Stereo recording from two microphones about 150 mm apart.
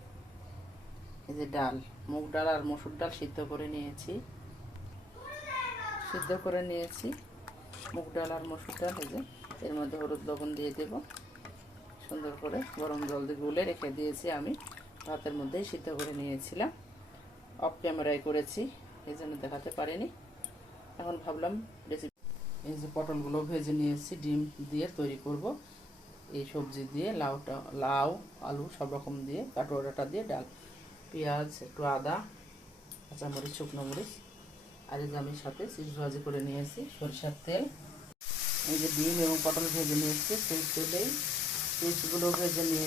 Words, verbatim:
এই যে ডাল, মুগ ডাল আর মসুর ডাল সিদ্ধ করে নিয়েছি সিদ্ধ করে নিয়েছি মুগ ডাল আর মসুর ডাল। এই যে এর মধ্যে হলুদ লবণ দিয়ে দেব, সুন্দর করে গরম জল দিয়ে গুলে রেখে দিয়েছি। আমি ভাতের মধ্যেই সিদ্ধ করে নিয়েছিলাম, অফ ক্যামেরায় করেছি, এই জন্য দেখাতে পারিনি। এখন ভাবলাম রেসিপি, এই যে পটলগুলো ভেজে নিয়েছি, ডিম দিয়ে তৈরি করব এই সবজি দিয়ে, লাউটা লাউ আলু সব রকম দিয়ে, কাটোয়াটা দিয়ে ডাল, পেঁয়াজ, একটু আদা, কাঁচামরিচ, শুকনো মরিচ, আর এই যে আমি সাথে চিজ ভাজি করে নিয়েছি, সরিষার তেল। এই যে ডিম এবং পটল ভেজে নিয়েছি, সেই তেলেই চিজগুলো ভেজে নিয়ে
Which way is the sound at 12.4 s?
20° left (ahead or behind).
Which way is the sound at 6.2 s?
25° left (ahead or behind).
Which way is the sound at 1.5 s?
5° left (ahead or behind).